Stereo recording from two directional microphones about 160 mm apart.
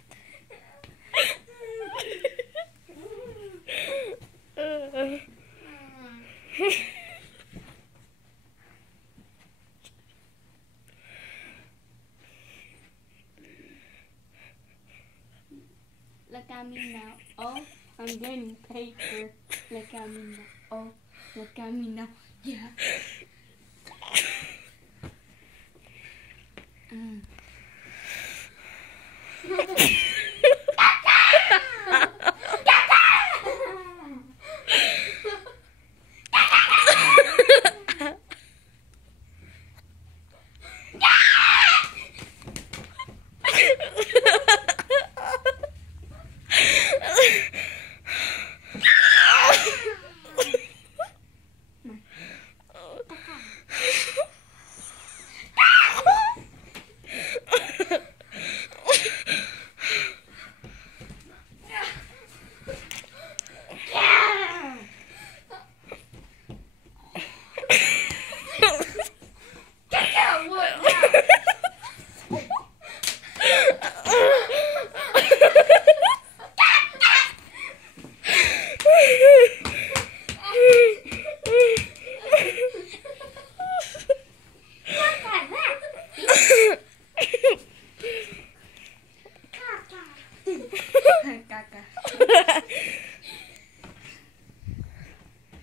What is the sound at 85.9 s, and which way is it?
Laughter, 15° left (ahead or behind).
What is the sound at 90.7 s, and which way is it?
Laughter, 10° left (ahead or behind).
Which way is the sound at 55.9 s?
30° left (ahead or behind).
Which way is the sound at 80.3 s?
10° right (ahead or behind).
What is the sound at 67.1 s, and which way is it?
Cough, 10° left (ahead or behind).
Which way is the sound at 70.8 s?
10° left (ahead or behind).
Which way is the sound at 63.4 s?
85° right.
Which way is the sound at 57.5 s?
5° left (ahead or behind).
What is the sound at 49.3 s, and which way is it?
Crying, 35° left (ahead or behind).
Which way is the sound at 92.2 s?
10° left (ahead or behind).